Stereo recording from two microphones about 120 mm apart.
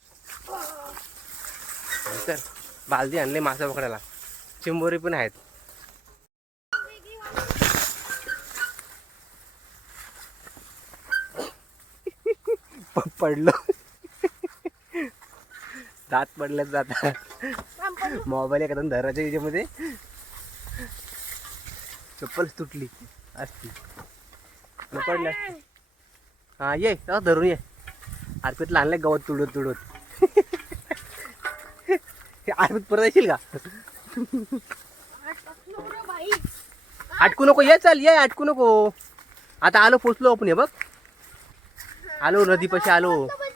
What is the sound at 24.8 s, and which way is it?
Speech, 15° right (ahead or behind).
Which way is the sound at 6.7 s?
Centre (ahead or behind).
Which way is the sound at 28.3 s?
15° right (ahead or behind).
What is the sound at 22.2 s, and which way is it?
Speech, 20° right (ahead or behind).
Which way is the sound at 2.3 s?
Centre (ahead or behind).